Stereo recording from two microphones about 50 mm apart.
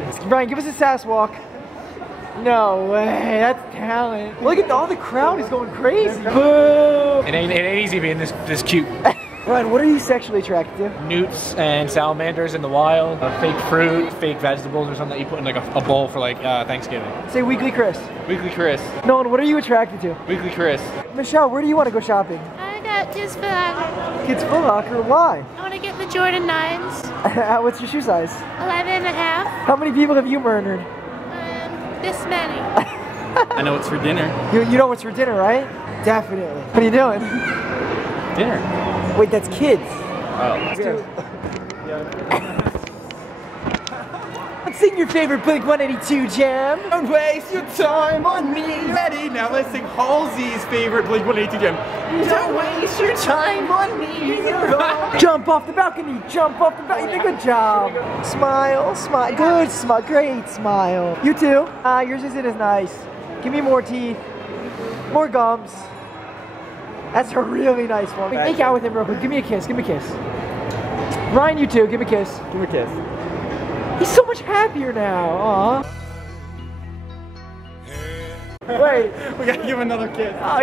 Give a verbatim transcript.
Brian, give us a sass walk. No way, that's talent. Look at all the crowd is going crazy. Boo! It ain't, it ain't easy being this, this cute. Brian, what are you sexually attracted to? Newts and salamanders in the wild, uh, fake fruit, fake vegetables or something that you put in like a, a bowl for like uh, Thanksgiving. Say Weekly Chris. Weekly Chris. Nolan, what are you attracted to? Weekly Chris. Michelle, where do you want to go shopping? I got Kids Foot Locker. Kids Foot Locker? Why? I want to get the Jordan nines. What's your shoe size? eleven and a half. How many people have you murdered? Um, this many. I know what's for dinner. You, you know what's for dinner, right? Definitely. What are you doing? Dinner. Wait, that's kids. Oh. Let's sing your favorite Blink one eighty-two jam. Don't waste your time on me. Ready? Now let's sing Halsey's favorite Blink one eighty-two jam. Don't waste your time on me. Jump off the balcony. Jump off the balcony. Good job. Smile. Smile. Good smile. Great smile. You too. Ah, uh, yours isn't as nice. Give me more teeth. More gums. That's a really nice one. Make out with him real quick. Give me a kiss. Give me a kiss. Ryan, you too. Give me a kiss. Give me a kiss. He's so much happier now. Aww. Wait. We gotta give him another kiss. Oh,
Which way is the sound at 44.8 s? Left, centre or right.
Centre.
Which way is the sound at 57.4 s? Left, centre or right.
Left.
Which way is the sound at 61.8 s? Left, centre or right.
Centre.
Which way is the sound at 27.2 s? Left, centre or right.
Left.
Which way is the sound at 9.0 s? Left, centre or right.
Left.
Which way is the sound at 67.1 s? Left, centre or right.
Centre.